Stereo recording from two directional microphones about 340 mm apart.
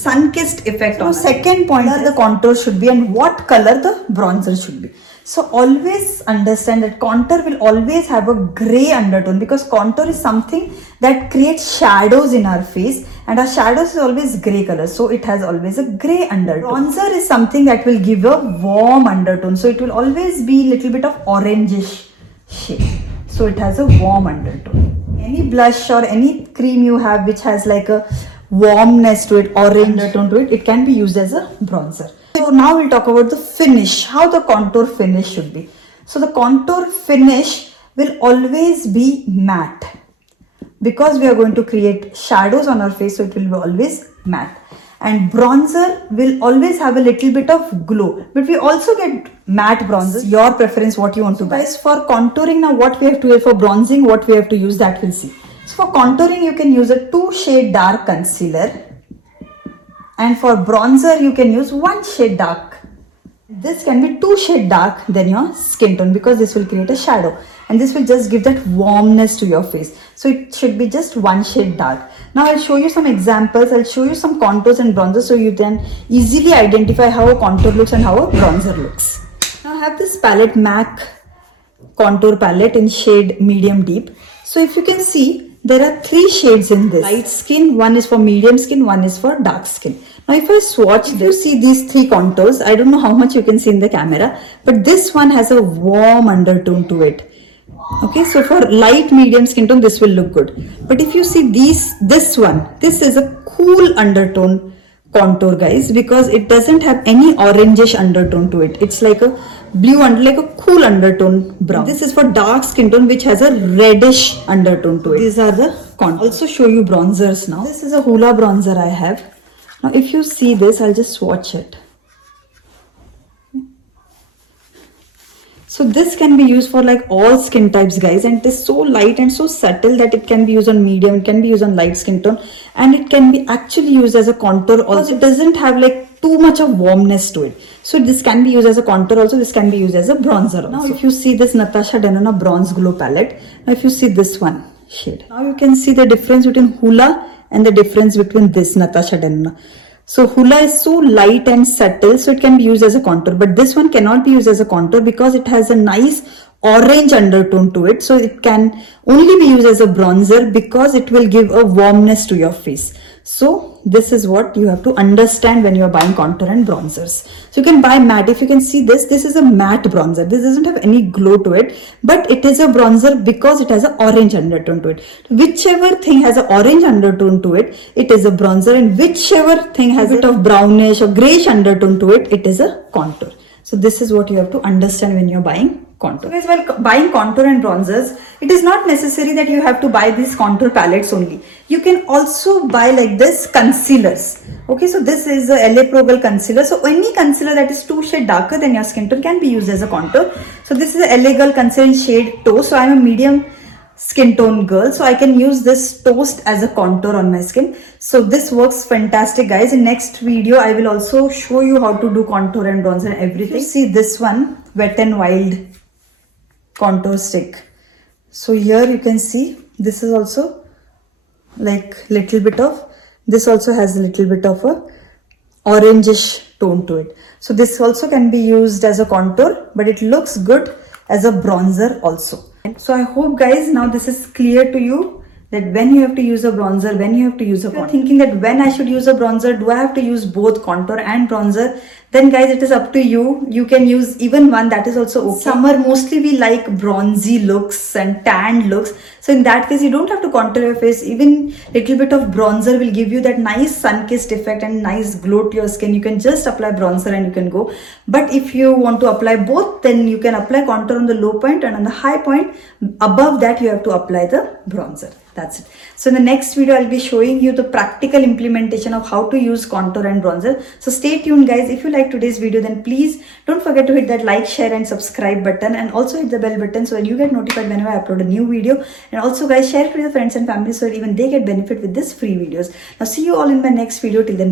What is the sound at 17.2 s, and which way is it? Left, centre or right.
A woman's voice, centre.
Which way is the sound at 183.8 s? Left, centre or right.
Centre.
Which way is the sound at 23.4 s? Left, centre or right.
Centre.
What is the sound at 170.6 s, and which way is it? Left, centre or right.
A woman's voice, centre.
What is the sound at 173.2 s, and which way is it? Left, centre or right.
A woman's voice, centre.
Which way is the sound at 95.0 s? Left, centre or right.
Centre.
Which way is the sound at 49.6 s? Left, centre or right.
Centre.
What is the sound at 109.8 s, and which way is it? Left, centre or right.
A woman's voice, centre.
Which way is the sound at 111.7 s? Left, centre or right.
Centre.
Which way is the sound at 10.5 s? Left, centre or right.
Centre.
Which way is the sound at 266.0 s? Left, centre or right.
Centre.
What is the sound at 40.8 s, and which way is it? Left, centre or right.
A woman's voice, centre.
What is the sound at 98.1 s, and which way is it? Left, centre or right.
A woman's voice, centre.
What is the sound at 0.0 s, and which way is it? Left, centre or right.
A woman's voice, centre.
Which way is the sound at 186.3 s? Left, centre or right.
Centre.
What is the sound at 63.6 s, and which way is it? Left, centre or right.
Speech, centre.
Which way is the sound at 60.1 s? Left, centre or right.
Centre.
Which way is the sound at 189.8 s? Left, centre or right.
Centre.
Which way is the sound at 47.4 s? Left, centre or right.
Centre.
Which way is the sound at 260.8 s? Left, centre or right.
Centre.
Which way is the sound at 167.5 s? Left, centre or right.
Centre.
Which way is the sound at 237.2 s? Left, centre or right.
Centre.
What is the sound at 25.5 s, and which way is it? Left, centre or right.
A woman's voice, centre.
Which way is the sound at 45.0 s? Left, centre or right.
Centre.